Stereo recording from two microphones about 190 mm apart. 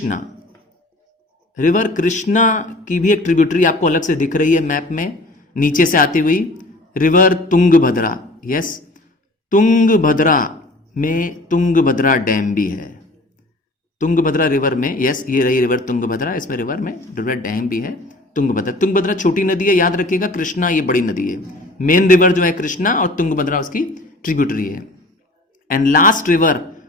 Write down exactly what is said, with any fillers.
Krishna, river Krishna की भी एक ट्रिब्यूटरी आपको अलग से दिख रही है मैप में नीचे से आती हुई, रिवर तुंगभद्रा, यस तुंगभद्रा में तुंगभद्रा डैम भी है, तुंगभद्रा रिवर में, यस ये रही रिवर तुंगभद्रा, इसमें रिवर में रिवर डैम भी है तुंगभद्रा। तुंगभद्रा छोटी नदी है याद रखिएगा, कृष्णा ये बड़ी नदी है, मेन रिवर जो है कृष्णा और तुंगभद्रा उसकी ट्रिब्यूटरी है। And last river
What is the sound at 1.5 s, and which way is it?
A man's voice, 40° left (ahead or behind).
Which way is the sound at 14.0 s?
45° left (ahead or behind).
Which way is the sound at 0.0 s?
40° left (ahead or behind).